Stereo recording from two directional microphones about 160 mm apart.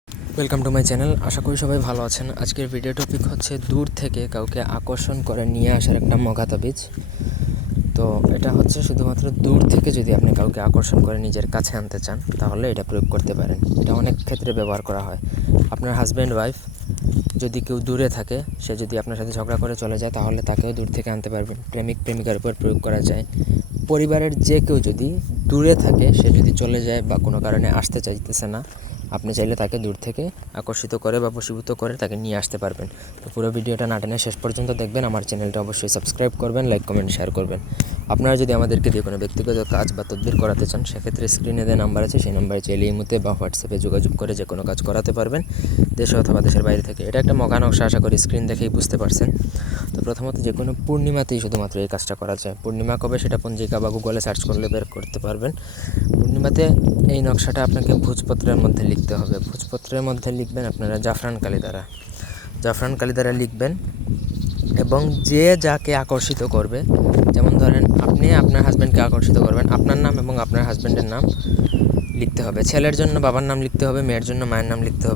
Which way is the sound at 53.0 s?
10° right (ahead or behind).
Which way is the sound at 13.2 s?
50° right (ahead or behind).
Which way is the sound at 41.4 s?
15° right (ahead or behind).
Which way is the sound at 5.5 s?
65° right (ahead or behind).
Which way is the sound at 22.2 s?
35° right (ahead or behind).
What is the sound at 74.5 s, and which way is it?
Speech, 5° left (ahead or behind).